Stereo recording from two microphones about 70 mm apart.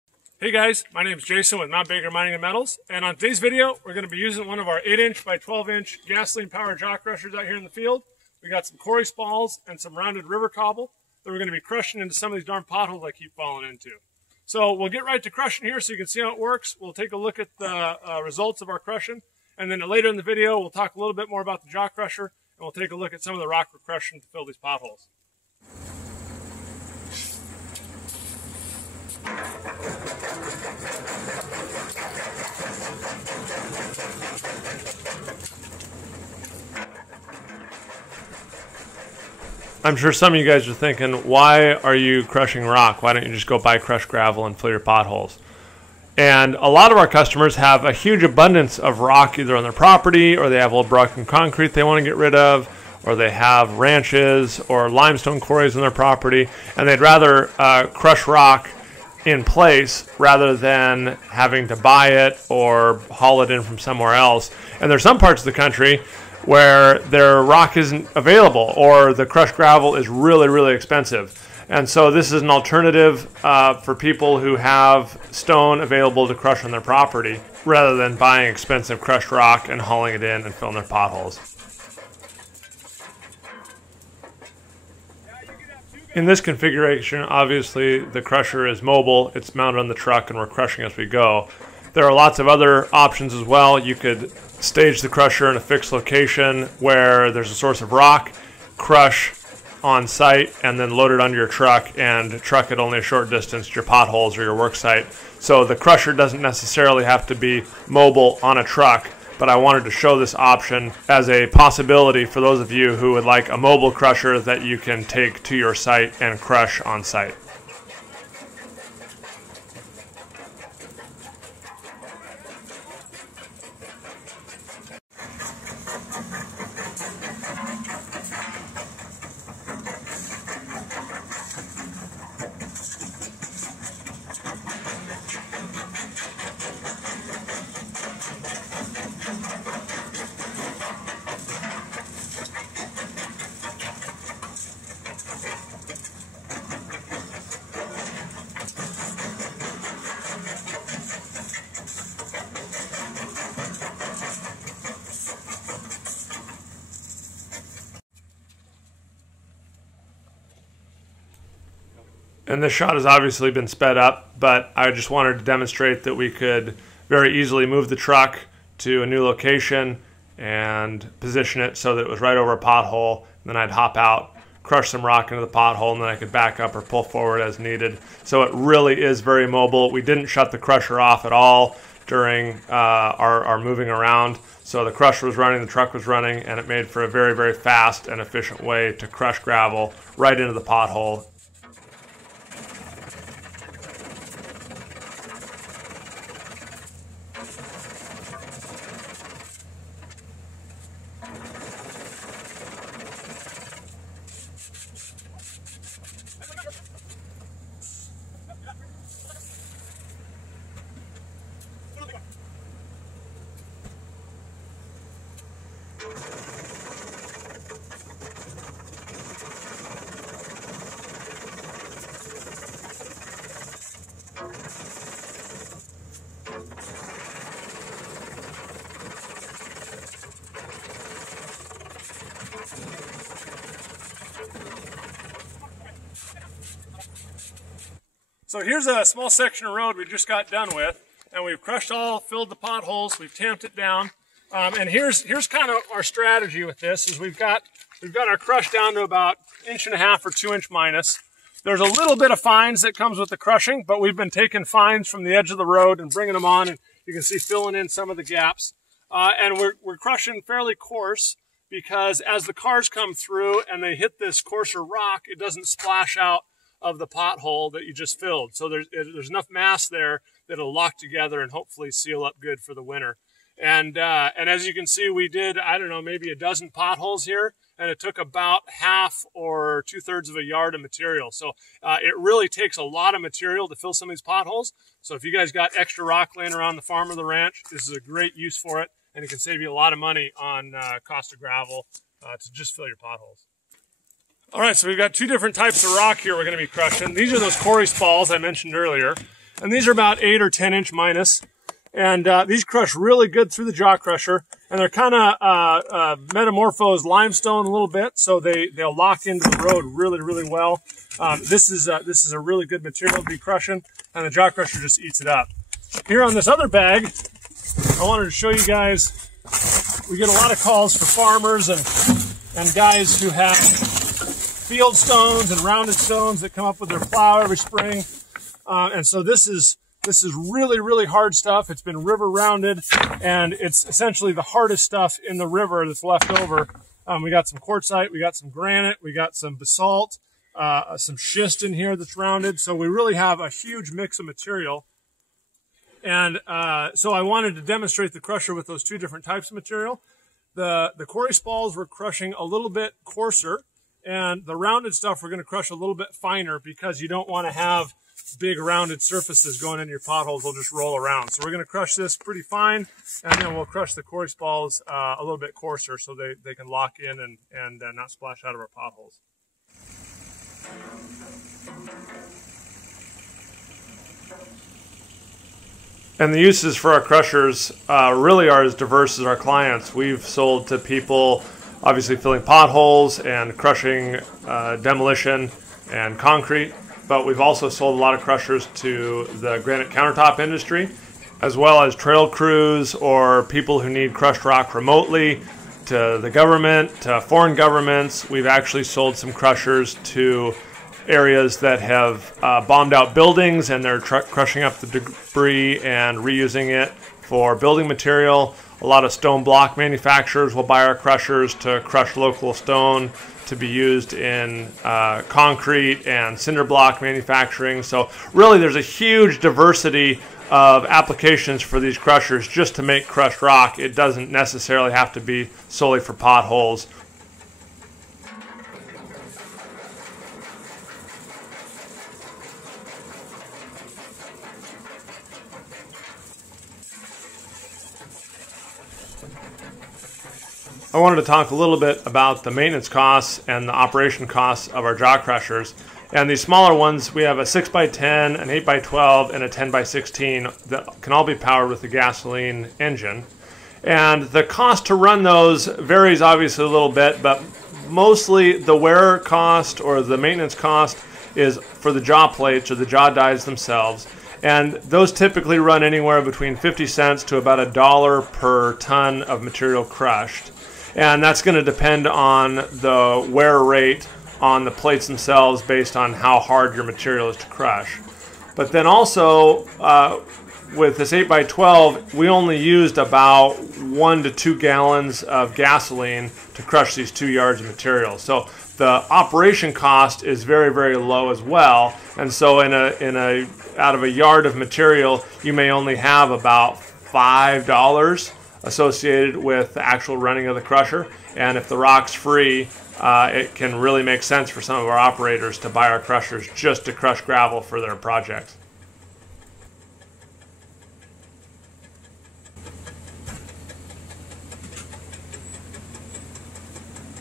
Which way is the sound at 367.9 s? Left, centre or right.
Right.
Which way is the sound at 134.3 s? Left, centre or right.
Centre.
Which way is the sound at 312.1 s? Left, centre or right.
Right.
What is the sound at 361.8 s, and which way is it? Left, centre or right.
Speech, right.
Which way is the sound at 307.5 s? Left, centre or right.
Centre.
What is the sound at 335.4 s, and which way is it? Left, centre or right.
Speech, right.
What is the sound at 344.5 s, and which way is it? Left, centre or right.
Speech, centre.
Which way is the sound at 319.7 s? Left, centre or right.
Right.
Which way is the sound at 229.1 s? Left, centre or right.
Centre.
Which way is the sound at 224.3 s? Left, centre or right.
Centre.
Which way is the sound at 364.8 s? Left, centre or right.
Right.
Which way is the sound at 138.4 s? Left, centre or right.
Centre.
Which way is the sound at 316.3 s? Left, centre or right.
Right.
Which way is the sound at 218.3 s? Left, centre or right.
Centre.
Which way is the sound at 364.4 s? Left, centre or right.
Right.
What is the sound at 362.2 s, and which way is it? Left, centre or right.
Speech, right.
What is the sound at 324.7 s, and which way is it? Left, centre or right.
Speech, right.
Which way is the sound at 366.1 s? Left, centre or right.
Right.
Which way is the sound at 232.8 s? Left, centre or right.
Centre.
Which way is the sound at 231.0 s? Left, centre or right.
Centre.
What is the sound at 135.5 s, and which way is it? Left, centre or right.
Engine, centre.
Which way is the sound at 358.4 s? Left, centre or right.
Centre.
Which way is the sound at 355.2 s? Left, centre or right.
Right.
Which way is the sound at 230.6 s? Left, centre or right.
Right.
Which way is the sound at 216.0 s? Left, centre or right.
Centre.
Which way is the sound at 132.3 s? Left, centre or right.
Centre.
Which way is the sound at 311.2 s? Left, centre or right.
Centre.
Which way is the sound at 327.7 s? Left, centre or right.
Right.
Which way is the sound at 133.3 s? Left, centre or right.
Centre.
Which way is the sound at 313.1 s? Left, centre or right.
Centre.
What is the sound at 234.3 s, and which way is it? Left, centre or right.
Engine, centre.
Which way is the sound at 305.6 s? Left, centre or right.
Centre.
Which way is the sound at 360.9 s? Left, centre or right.
Centre.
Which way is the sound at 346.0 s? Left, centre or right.
Right.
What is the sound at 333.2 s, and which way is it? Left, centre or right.
Speech, right.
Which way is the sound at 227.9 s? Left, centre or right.
Centre.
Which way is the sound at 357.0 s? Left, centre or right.
Centre.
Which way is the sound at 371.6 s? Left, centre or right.
Centre.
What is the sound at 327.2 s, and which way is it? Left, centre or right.
Speech, right.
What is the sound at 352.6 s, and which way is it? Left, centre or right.
Speech, right.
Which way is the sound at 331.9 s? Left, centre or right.
Right.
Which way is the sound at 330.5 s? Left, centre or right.
Right.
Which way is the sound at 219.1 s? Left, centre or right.
Centre.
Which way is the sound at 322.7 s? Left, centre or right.
Right.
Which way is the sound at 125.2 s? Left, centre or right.
Right.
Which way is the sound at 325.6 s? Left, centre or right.
Right.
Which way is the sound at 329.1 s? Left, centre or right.
Right.